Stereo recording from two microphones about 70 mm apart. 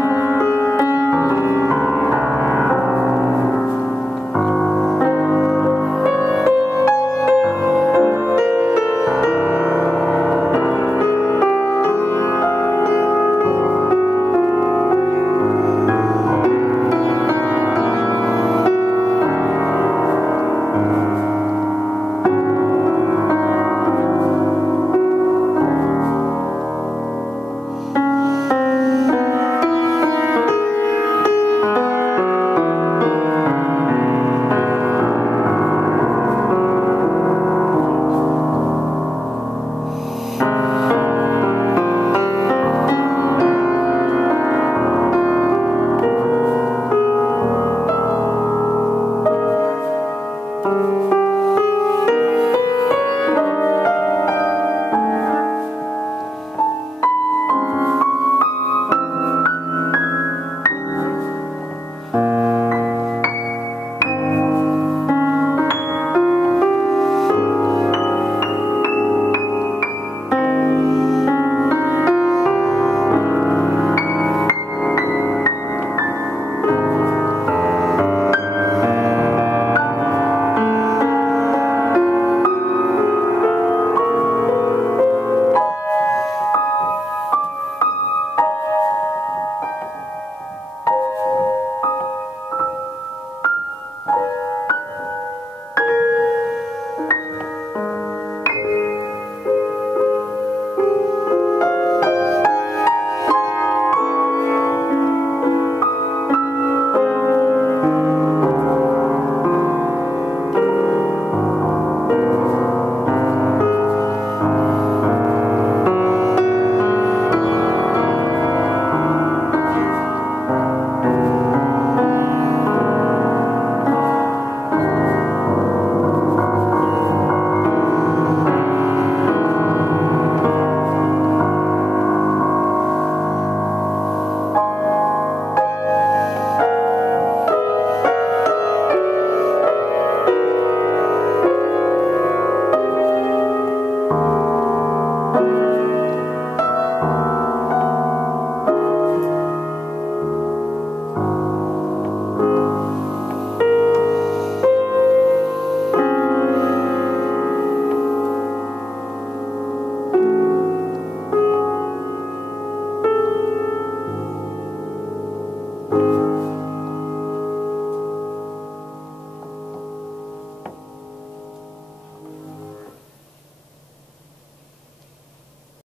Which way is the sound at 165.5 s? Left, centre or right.
Left.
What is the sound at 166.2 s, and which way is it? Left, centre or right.
Music, centre.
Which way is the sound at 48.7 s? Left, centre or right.
Centre.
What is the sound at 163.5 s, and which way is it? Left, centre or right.
Music, left.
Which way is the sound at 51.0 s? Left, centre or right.
Centre.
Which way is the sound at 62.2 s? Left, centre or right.
Right.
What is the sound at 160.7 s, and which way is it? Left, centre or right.
Music, right.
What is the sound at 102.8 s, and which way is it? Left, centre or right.
Music, left.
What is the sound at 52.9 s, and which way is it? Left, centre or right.
Music, left.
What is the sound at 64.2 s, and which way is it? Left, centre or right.
Music, centre.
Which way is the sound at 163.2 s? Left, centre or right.
Left.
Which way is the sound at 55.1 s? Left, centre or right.
Centre.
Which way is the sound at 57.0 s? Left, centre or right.
Left.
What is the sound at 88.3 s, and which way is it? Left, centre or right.
Music, left.